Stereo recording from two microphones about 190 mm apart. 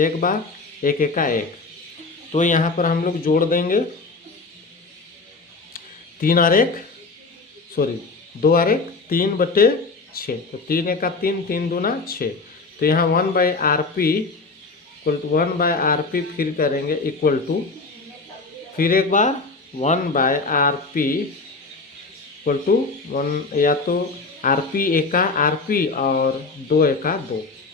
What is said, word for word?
एक बार एक एक का एक, तो यहाँ पर हम लोग जोड़ देंगे तीन और एक सॉरी दो और एक तीन बटे छः, तो तीन एक का तीन, तीन दूना छः, तो यहाँ one by R P equal to one by R P फिर करेंगे इक्वल टू फिर एक बार one by R P equal to one, या तो आर पी एक का आर पी और दो एक का दो।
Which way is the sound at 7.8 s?
55° left (ahead or behind).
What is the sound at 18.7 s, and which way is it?
Speech, 50° left (ahead or behind).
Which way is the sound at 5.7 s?
50° left (ahead or behind).